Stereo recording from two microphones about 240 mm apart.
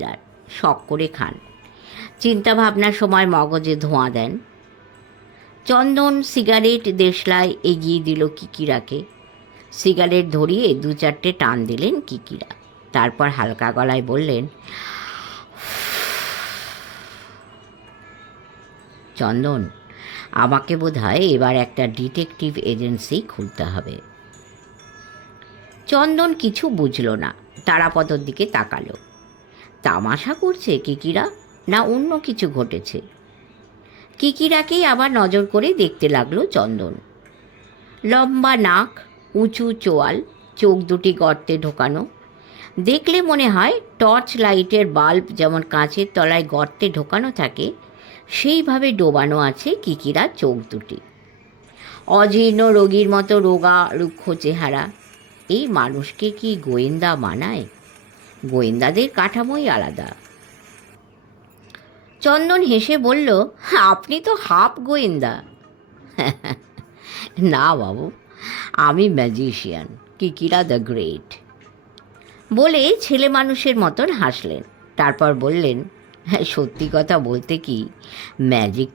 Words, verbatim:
Nectar, শখ করে খান। চিন্তাভাবনার সময় মগজে ধোঁয়া দেন। চন্দন সিগারেট দেশলায় এগিয়ে দিল কিকিরাকে। সিগারেট ধরিয়ে দু চারটে টান দিলেন কিকিরা। তারপর হালকা গলায় বললেন, চন্দন, আমাকে বোধহয় এবার একটা ডিটেকটিভ এজেন্সি খুলতে হবে। চন্দন কিছু বুঝল না, তারাপদর দিকে তাকালো। তামাশা করছে কিকিরা, না অন্য কিছু ঘটেছে? কিকিরাকেই আবার নজর করে দেখতে লাগলো চন্দন। লম্বা নাক, উঁচু চোয়াল, চোখ দুটি গর্তে ঢোকানো। দেখলে মনে হয় টর্চ লাইটের বাল্ব যেমন কাঁচের তলায় গর্তে ঢোকানো থাকে, সেইভাবে ডোবানো আছে কিকিরার চোখ দুটি। অজীর্ণ রোগীর মতো রোগা রুক্ষ চেহারা। এই মানুষকে কি গোয়েন্দা মানায়? গোয়েন্দাদের কাঠামোই আলাদা। চন্দন হেসে বলল, আপনি তো হাফ গোয়েন্দা। না বাবু, আমি ম্যাজিশিয়ান, কিকিরা দ্য গ্রেট। বলে ছেলে মানুষের মতন হাসলেন। তারপর বললেন, সত্যি কথা বলতে কি, ম্যাজিক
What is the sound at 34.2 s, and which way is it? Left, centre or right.
Speech, right.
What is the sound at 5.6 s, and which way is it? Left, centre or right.
Speech, right.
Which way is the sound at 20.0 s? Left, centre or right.
Right.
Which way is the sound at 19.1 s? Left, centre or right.
Right.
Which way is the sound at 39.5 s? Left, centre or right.
Right.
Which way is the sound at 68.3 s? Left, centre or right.
Right.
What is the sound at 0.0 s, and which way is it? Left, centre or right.
Speech, right.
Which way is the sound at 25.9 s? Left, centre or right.
Right.